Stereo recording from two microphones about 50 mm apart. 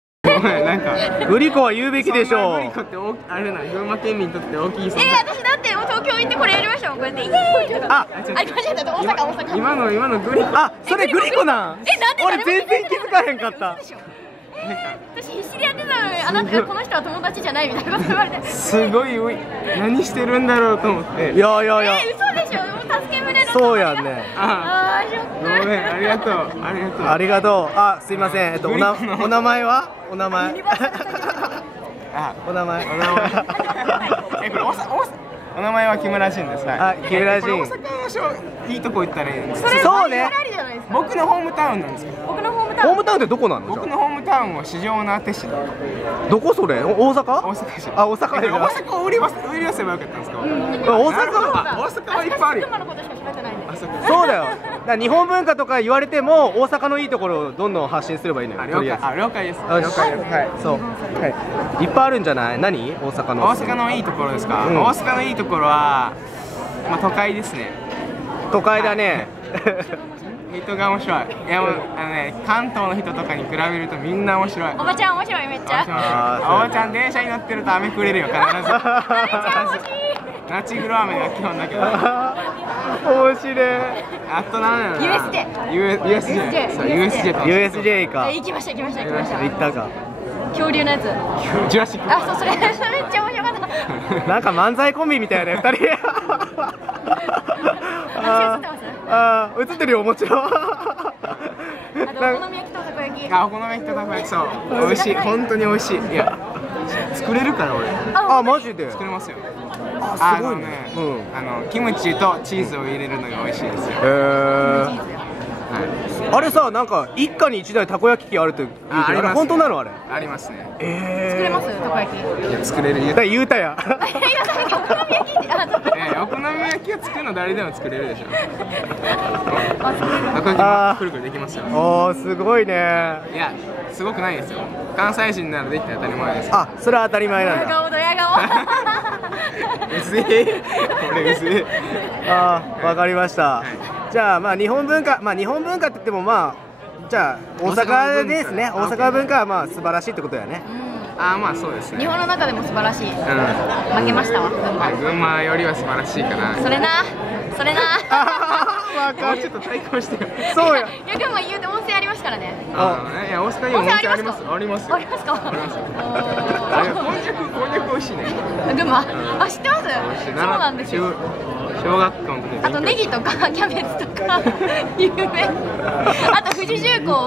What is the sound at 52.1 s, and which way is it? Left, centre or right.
Speech, left.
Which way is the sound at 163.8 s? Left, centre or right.
Centre.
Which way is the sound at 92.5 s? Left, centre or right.
Left.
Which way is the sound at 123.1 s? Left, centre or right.
Centre.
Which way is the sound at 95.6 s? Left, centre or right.
Centre.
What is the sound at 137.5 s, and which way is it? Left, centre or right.
Chatter, left.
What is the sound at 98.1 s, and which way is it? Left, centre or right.
A man's voice, left.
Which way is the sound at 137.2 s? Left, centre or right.
Centre.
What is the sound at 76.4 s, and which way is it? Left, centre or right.
Speech, right.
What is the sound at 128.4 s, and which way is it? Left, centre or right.
Speech, left.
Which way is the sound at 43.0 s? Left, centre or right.
Centre.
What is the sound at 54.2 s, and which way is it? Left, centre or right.
Speech, centre.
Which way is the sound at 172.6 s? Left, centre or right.
Left.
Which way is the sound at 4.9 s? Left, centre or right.
Left.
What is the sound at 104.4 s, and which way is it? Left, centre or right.
Speech, left.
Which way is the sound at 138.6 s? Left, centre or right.
Left.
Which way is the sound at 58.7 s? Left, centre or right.
Centre.